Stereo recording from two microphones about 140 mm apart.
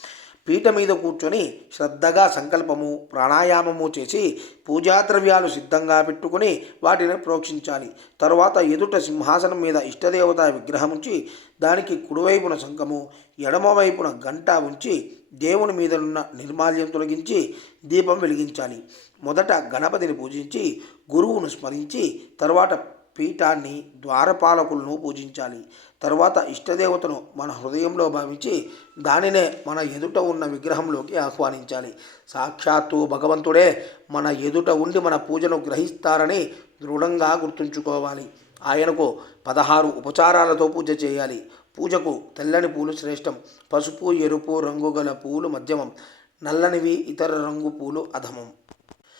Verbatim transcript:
పీట మీద కూర్చొని శ్రద్ధగా సంకల్పము ప్రాణాయామము చేసి పూజాద్రవ్యాలు సిద్ధంగా పెట్టుకుని వాటిని ప్రోక్షించాలి. తరువాత ఎదుట సింహాసనం మీద ఇష్టదేవత విగ్రహం ఉంచి దానికి కుడివైపున శంఖము ఎడమవైపున గంట ఉంచి దేవుని మీదనున్న నిర్మాల్యం తొలగించి దీపం వెలిగించాలి. మొదట గణపతిని పూజించి గురువును స్మరించి తర్వాత పీఠాన్ని ద్వారపాలకులను పూజించాలి. తరువాత ఇష్టదేవతను మన హృదయంలో భావించి దానినే మన ఎదుట ఉన్న విగ్రహంలోకి ఆహ్వానించాలి. సాక్షాత్తు భగవంతుడే మన ఎదుట ఉండి మన పూజను గ్రహిస్తారని దృఢంగా గుర్తుంచుకోవాలి. ఆయనకు పదహారు ఉపచారాలతో పూజ చేయాలి. పూజకు తెల్లని పూలు శ్రేష్టం, పసుపు ఎరుపు రంగు గల పూలు మధ్యమం, నల్లనివి ఇతర రంగు పూలు అధమం.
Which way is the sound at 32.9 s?
40° left (ahead or behind).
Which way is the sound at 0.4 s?
45° left (ahead or behind).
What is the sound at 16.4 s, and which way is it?
A man's voice, 45° left (ahead or behind).